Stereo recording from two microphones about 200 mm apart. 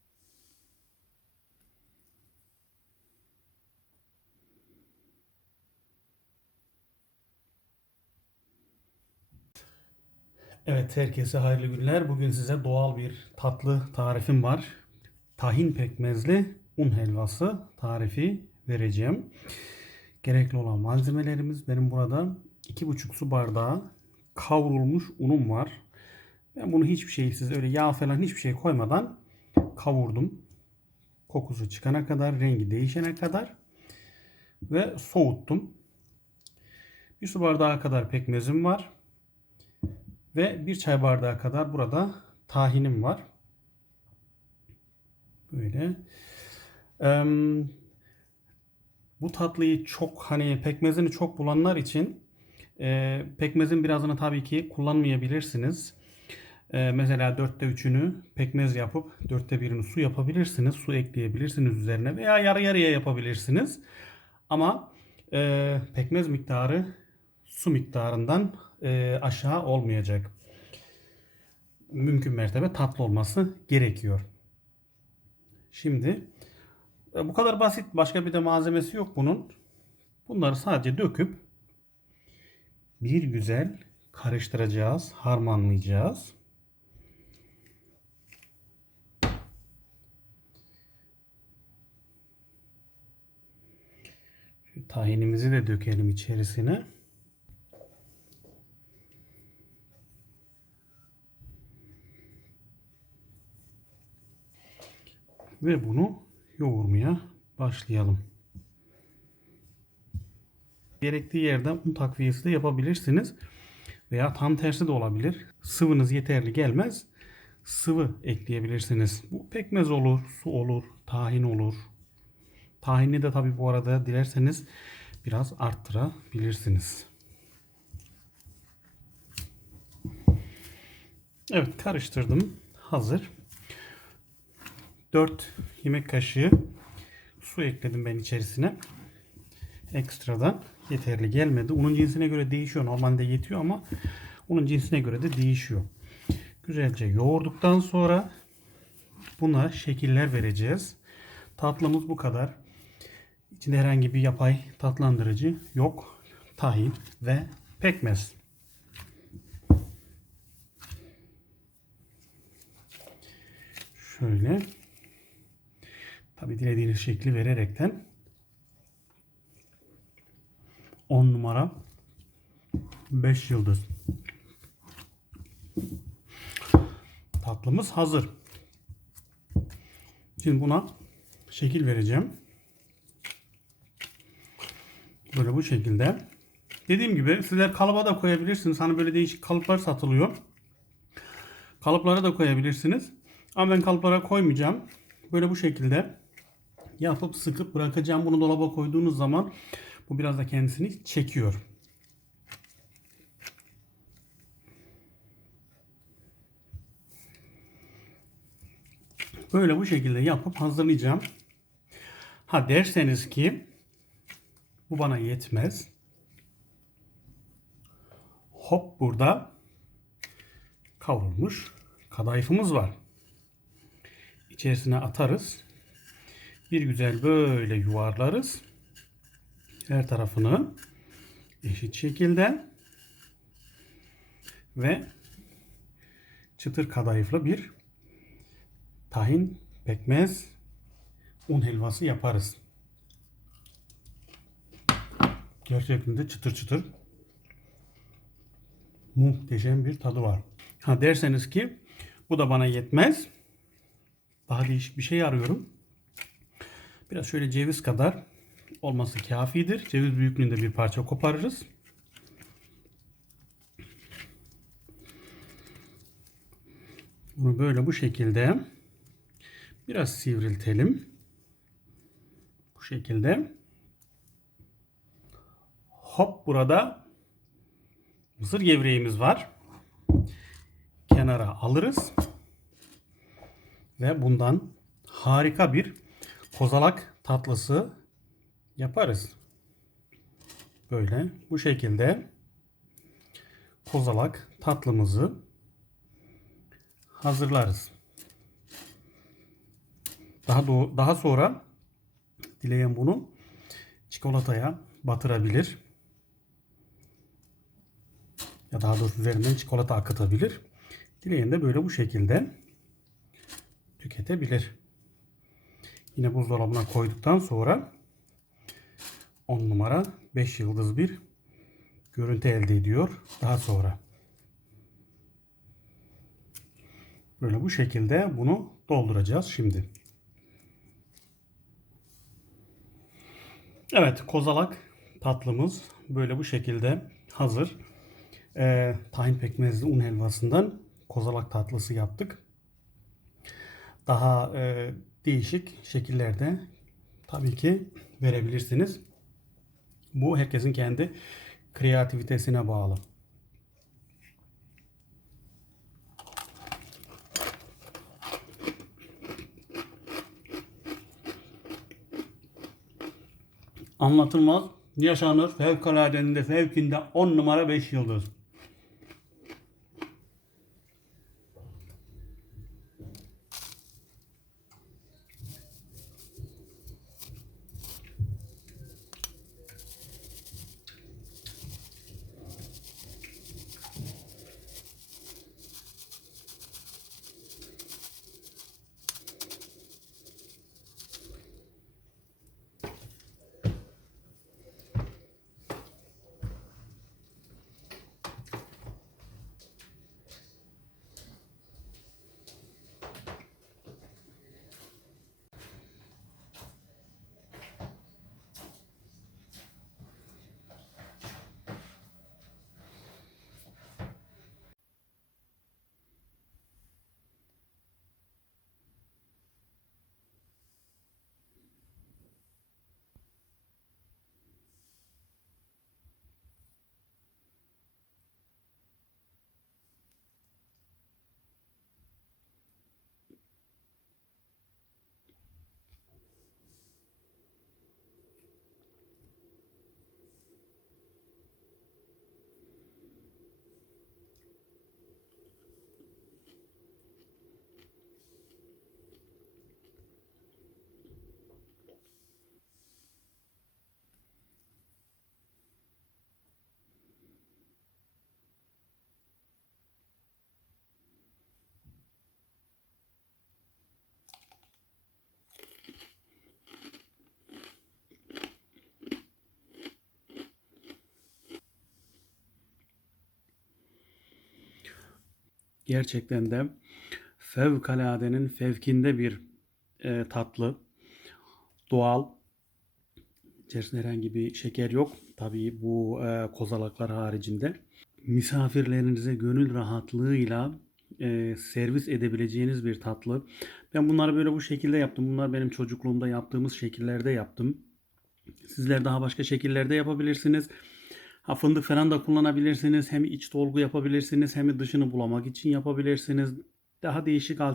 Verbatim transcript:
Evet, herkese hayırlı günler. Bugün size doğal bir tatlı tarifim var. Tahin pekmezli un helvası tarifi vereceğim. Gerekli olan malzemelerimiz, benim burada iki buçuk su bardağı kavrulmuş unum var. Ben bunu hiçbir şeysiz, öyle yağ falan hiçbir şey koymadan kavurdum. Kokusu çıkana kadar, rengi değişene kadar ve soğuttum. Bir su bardağı kadar pekmezim var. Ve bir çay bardağı kadar burada tahinim var. Böyle. Ee, bu tatlıyı çok, hani pekmezini çok bulanlar için e, pekmezin birazını tabii ki kullanmayabilirsiniz. E, mesela dörtte üçünü pekmez yapıp dörtte birini su yapabilirsiniz. Su ekleyebilirsiniz üzerine veya yarı yarıya yapabilirsiniz. Ama e, pekmez miktarı su miktarından e, aşağı olmayacak. Mümkün mertebe tatlı olması gerekiyor. Şimdi e, bu kadar basit, başka bir de malzemesi yok bunun. Bunları sadece döküp bir güzel karıştıracağız, harmanlayacağız. Şu tahinimizi de dökelim içerisine. Ve bunu yoğurmaya başlayalım. Gerektiği yerden un takviyesi de yapabilirsiniz. Veya tam tersi de olabilir. Sıvınız yeterli gelmez, sıvı ekleyebilirsiniz. Bu pekmez olur, su olur, tahin olur. Tahini de tabi bu arada dilerseniz biraz arttırabilirsiniz. Evet, karıştırdım. Hazır. dört yemek kaşığı su ekledim ben içerisine. Ekstradan yeterli gelmedi. Unun cinsine göre değişiyor. Normalde yetiyor ama unun cinsine göre de değişiyor. Güzelce yoğurduktan sonra buna şekiller vereceğiz. Tatlımız bu kadar. İçinde herhangi bir yapay tatlandırıcı yok. Tahin ve pekmez. Şöyle. Tabi dilediğiniz şekli vererekten on numara beş yıldız. Tatlımız hazır. Şimdi buna şekil vereceğim. Böyle bu şekilde. Dediğim gibi sizler kalıba da koyabilirsiniz. Hani böyle değişik kalıplar satılıyor. Kalıplara da koyabilirsiniz. Ama ben kalıplara koymayacağım. Böyle bu şekilde yapıp sıkıp bırakacağım. Bunu dolaba koyduğunuz zaman bu biraz da kendisini çekiyor. Böyle bu şekilde yapıp hazırlayacağım. Ha derseniz ki bu bana yetmez. Hop, burada kavrulmuş kadayıfımız var. İçerisine atarız. Bir güzel böyle yuvarlarız. Her tarafını eşit şekilde ve çıtır kadayıflı bir tahin, pekmez, un helvası yaparız. Gerçekten de çıtır çıtır muhteşem bir tadı var. Ha derseniz ki bu da bana yetmez. Daha değişik bir şey arıyorum. Biraz şöyle ceviz kadar olması kafidir. Ceviz büyüklüğünde bir parça koparırız. Bunu böyle bu şekilde biraz sivriltelim. Bu şekilde. Hop, burada mısır gevreğimiz var. Kenara alırız. Ve bundan harika bir kozalak tatlısı yaparız. Böyle bu şekilde kozalak tatlımızı hazırlarız. Daha do- daha sonra dileyen bunu çikolataya batırabilir. Ya daha doğrusu üzerinden çikolata akıtabilir. Dileyen de böyle bu şekilde tüketebilir. Yine buzdolabına koyduktan sonra on numara beş yıldız bir görüntü elde ediyor. Daha sonra böyle bu şekilde bunu dolduracağız şimdi. Evet, kozalak tatlımız böyle bu şekilde hazır. Ee, tahin pekmezli un helvasından kozalak tatlısı yaptık. Daha e, değişik şekillerde tabii ki verebilirsiniz. Bu herkesin kendi kreativitesine bağlı. Anlatılmaz, yaşanır, fevkaladenin de fevkinde on numara beş yıldız. Gerçekten de fevkaladenin fevkinde bir e, tatlı. Doğal. İçerisinde herhangi bir şeker yok. Tabii bu e, kozalaklar haricinde. Misafirlerinize gönül rahatlığıyla e, servis edebileceğiniz bir tatlı. Ben bunları böyle bu şekilde yaptım. Bunlar benim çocukluğumda yaptığımız şekillerde yaptım. Sizler daha başka şekillerde yapabilirsiniz. Ha, fındık falan da kullanabilirsiniz. Hem iç dolgu yapabilirsiniz hem de dışını bulamak için yapabilirsiniz. Daha değişik alternatifler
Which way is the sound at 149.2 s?
Centre (ahead or behind).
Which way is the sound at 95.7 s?
10° left (ahead or behind).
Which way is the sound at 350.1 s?
25° left (ahead or behind).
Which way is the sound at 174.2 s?
5° left (ahead or behind).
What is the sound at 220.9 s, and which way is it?
Speech, 10° left (ahead or behind).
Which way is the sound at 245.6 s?
30° left (ahead or behind).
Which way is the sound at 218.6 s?
15° left (ahead or behind).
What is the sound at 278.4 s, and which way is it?
Speech, 10° left (ahead or behind).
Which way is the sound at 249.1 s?
15° left (ahead or behind).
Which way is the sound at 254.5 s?
5° left (ahead or behind).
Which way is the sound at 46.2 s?
15° left (ahead or behind).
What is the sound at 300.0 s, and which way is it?
Speech, 10° left (ahead or behind).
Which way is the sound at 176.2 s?
Centre (ahead or behind).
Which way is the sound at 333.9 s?
10° left (ahead or behind).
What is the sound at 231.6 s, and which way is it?
Speech, 5° left (ahead or behind).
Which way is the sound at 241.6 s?
25° left (ahead or behind).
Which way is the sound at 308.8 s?
15° left (ahead or behind).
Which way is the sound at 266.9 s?
5° left (ahead or behind).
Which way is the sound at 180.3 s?
15° left (ahead or behind).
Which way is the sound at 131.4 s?
Centre (ahead or behind).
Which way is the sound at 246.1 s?
15° left (ahead or behind).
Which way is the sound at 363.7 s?
15° left (ahead or behind).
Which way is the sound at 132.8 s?
Centre (ahead or behind).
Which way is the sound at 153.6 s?
10° left (ahead or behind).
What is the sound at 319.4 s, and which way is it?
Speech, 15° left (ahead or behind).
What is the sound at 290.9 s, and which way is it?
Speech, 20° left (ahead or behind).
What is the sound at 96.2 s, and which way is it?
Speech, 25° left (ahead or behind).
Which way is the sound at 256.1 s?
10° left (ahead or behind).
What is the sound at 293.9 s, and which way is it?
Speech, 15° left (ahead or behind).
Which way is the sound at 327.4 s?
10° left (ahead or behind).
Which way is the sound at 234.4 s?
5° left (ahead or behind).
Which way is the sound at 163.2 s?
20° left (ahead or behind).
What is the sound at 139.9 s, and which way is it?
Speech, 5° left (ahead or behind).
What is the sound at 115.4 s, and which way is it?
Speech, centre (ahead or behind).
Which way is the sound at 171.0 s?
10° left (ahead or behind).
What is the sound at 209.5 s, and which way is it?
Speech, 10° left (ahead or behind).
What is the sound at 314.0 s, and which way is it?
A man's voice, 20° left (ahead or behind).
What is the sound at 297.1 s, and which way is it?
Speech, 15° left (ahead or behind).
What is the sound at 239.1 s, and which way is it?
Speech, 15° left (ahead or behind).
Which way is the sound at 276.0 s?
10° left (ahead or behind).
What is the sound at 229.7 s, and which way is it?
Speech, 5° left (ahead or behind).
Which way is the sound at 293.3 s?
20° left (ahead or behind).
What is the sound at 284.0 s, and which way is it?
Speech, 20° left (ahead or behind).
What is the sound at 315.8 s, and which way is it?
Speech, 15° left (ahead or behind).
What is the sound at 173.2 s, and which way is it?
Speech, 15° left (ahead or behind).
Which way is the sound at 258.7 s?
5° left (ahead or behind).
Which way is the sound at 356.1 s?
20° left (ahead or behind).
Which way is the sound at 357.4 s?
20° left (ahead or behind).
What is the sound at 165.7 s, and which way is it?
Speech, 10° left (ahead or behind).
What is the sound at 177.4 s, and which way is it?
Speech, 10° left (ahead or behind).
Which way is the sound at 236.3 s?
10° left (ahead or behind).